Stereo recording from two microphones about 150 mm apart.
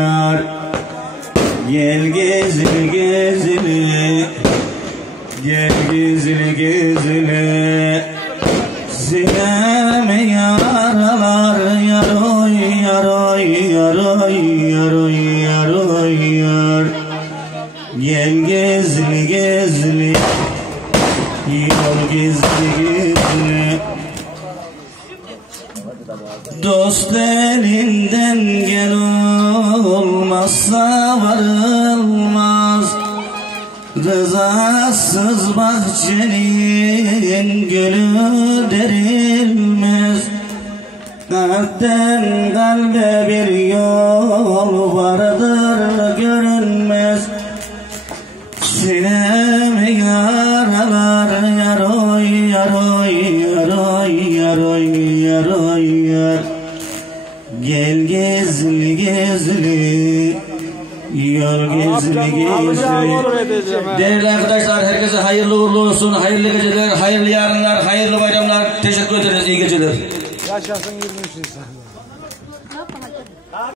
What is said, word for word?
Gel gezili gezili, gel gezili gezili, sineme yaralar yaroy yaroy yaroy yaroy yaroy yar. Gel gezili gezili, gel gezili gezili. Dost elinden gel olmazsa varılmaz, rızasız bahçenin gülü derilmez. Kalpten kalbe bir yol vardır görünmez, sineme yaralar yaroy yaroy yaroy yaroy yaroy yar. Gel gezili gezili, yol gezili gezili. Değerli arkadaşlar, herkese hayırlı uğurlu olsun, hayırlı geceler, hayırlı yarınlar, hayırlı bayramlar. Teşekkür ederiz, iyi geceler. Yaşasın yirmi üç Nisan.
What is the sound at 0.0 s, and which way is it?
Music, 45° right (ahead or behind).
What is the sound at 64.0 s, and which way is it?
A man's voice, 35° right (ahead or behind).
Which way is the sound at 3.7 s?
45° right (ahead or behind).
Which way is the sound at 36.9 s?
40° right (ahead or behind).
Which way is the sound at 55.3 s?
40° right (ahead or behind).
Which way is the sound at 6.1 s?
45° right (ahead or behind).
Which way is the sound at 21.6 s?
45° right (ahead or behind).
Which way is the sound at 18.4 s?
40° right (ahead or behind).